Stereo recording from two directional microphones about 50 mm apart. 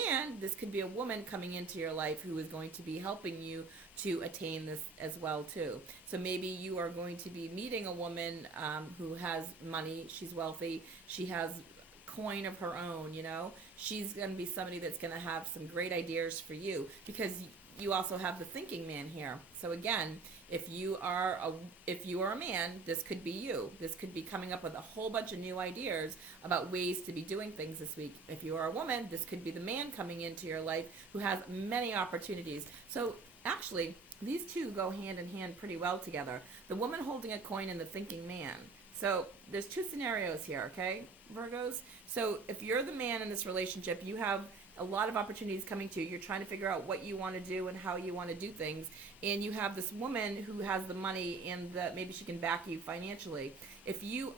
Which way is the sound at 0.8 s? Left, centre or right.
Right.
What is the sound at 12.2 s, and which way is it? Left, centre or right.
Speech, right.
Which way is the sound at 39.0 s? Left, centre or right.
Right.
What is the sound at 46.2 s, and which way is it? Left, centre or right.
A woman's voice, right.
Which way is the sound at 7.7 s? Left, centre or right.
Right.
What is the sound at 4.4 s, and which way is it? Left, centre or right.
Speech, right.